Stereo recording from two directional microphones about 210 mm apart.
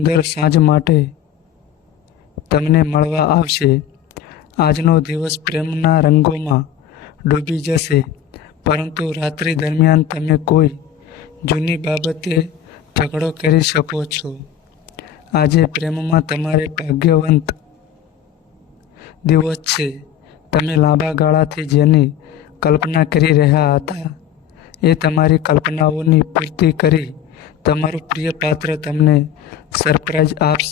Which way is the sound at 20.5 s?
50° left (ahead or behind).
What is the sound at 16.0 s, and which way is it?
A man's voice, 50° left (ahead or behind).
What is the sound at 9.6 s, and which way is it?
Speech, 50° left (ahead or behind).